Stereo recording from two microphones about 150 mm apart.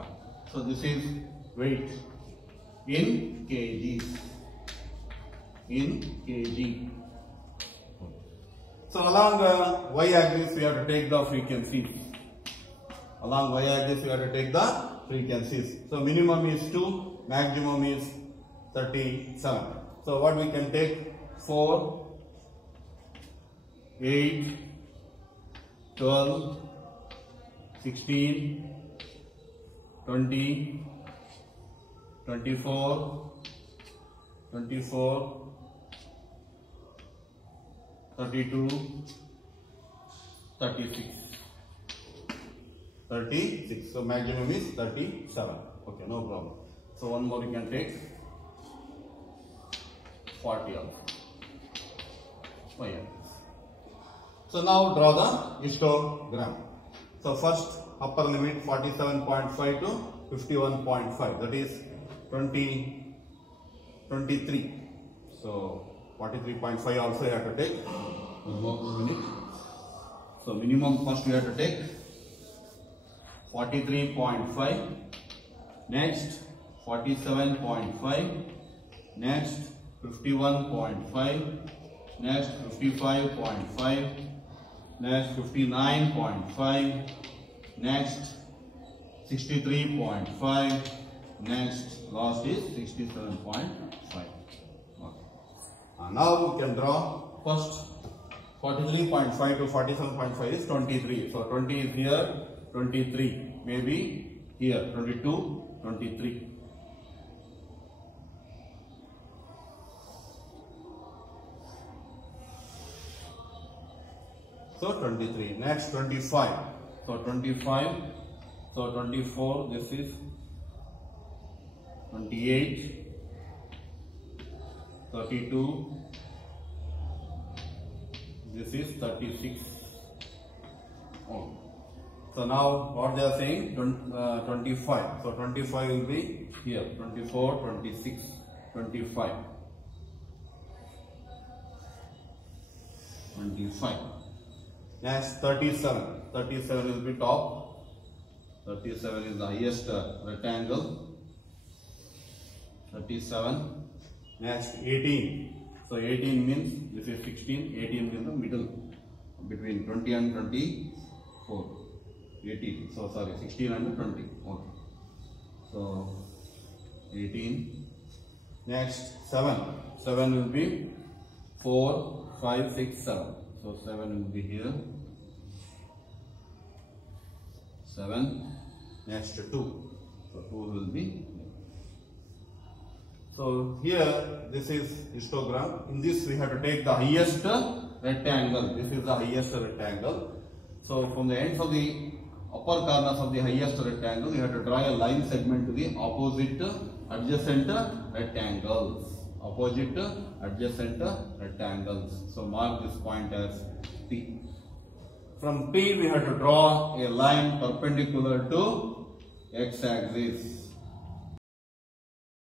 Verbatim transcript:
So this is weight in kgs. In kg. So along the y-axis we have to take the frequencies. Along y-axis we have to take the frequencies. So minimum is two, maximum is thirty-seven. So what we can take? four, eight, twelve, sixteen, twenty, twenty-four, twenty-four, thirty-two, thirty-six. thirty-six. So maximum is thirty-seven. Okay, no problem. So one more you can take. forty also. Oh, yeah. So now draw the histogram. So first upper limit forty-seven point five to fifty-one point five. That is twenty, twenty-three. So forty-three point five also you have to take. One more minute. So minimum first you have to take forty-three point five. Next forty-seven point five. Next fifty-one point five. Next fifty-five point five. Next fifty-nine point five. Next sixty-three point five. Next last is sixty-seven point five. Okay. And now we can draw first forty-three point five to forty-seven point five is twenty-three. So twenty is here, twenty-three. Maybe here twenty-two, twenty-three. So twenty-three. Next twenty-five. So twenty-five. So twenty-four. This is twenty-eight, thirty-two. This is thirty-six. Oh. So now what they are saying? twenty-five. So twenty-five will be here. twenty-four, twenty-six, twenty-five. twenty-five. Next thirty-seven. thirty-seven will be top. thirty-seven is the highest uh, rectangle. thirty-seven. Next eighteen. So eighteen means this is sixteen. eighteen is in the middle between twenty and twenty-four. eighteen. So sorry, sixteen and twenty. Okay. So eighteen. Next seven. seven will be four, five, six, seven. So seven will be here. seven. Next two. So two will be here. So here this is histogram. In this we have to take the highest rectangle. This is the highest rectangle. So from the ends of the upper corners of the highest rectangle, you have to draw a line segment to the opposite adjacent rectangles. Opposite adjacent rectangles. So mark this point as P. From P we have to draw a line perpendicular to x-axis.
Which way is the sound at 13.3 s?
15° left (ahead or behind).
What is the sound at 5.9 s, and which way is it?
Speech, 10° right (ahead or behind).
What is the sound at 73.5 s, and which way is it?
A man's voice, 10° left (ahead or behind).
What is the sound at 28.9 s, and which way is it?
Music, 5° left (ahead or behind).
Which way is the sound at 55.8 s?
20° left (ahead or behind).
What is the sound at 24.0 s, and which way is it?
Speech, 10° left (ahead or behind).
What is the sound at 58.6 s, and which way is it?
A man's voice, 20° left (ahead or behind).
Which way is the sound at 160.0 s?
5° left (ahead or behind).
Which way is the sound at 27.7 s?
10° left (ahead or behind).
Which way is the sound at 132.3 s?
10° left (ahead or behind).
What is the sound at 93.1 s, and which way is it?
Speech, 15° right (ahead or behind).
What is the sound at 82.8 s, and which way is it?
A man's voice, centre (ahead or behind).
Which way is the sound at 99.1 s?
25° left (ahead or behind).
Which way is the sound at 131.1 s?
5° left (ahead or behind).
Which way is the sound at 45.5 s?
20° left (ahead or behind).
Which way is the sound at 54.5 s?
35° left (ahead or behind).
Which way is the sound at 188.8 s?
10° left (ahead or behind).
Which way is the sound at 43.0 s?
15° left (ahead or behind).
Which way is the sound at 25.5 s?
5° left (ahead or behind).